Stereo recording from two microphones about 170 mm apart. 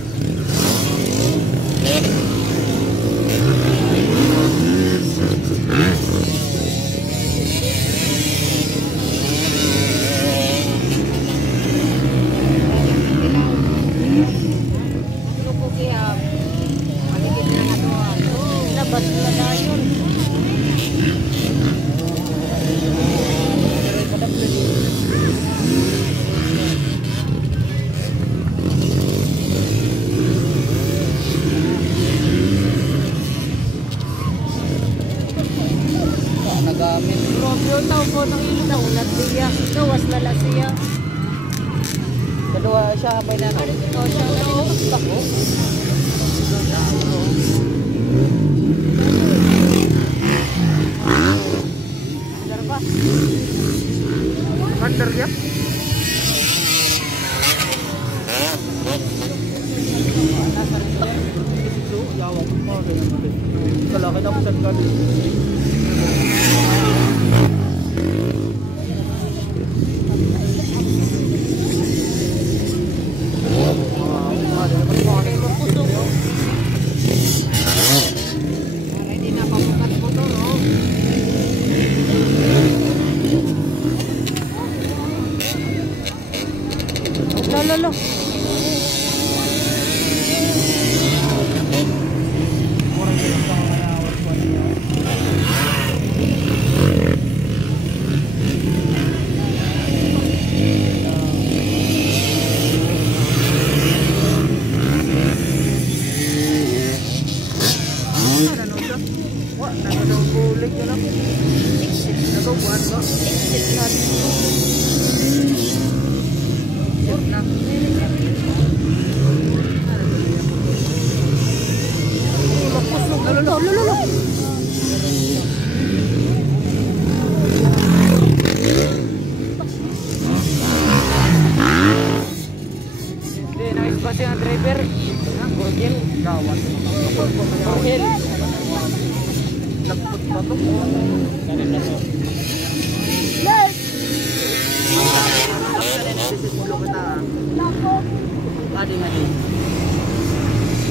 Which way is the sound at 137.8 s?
25° left (ahead or behind).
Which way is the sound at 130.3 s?
35° right (ahead or behind).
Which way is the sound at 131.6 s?
Centre (ahead or behind).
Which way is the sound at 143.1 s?
60° right (ahead or behind).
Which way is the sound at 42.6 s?
45° right (ahead or behind).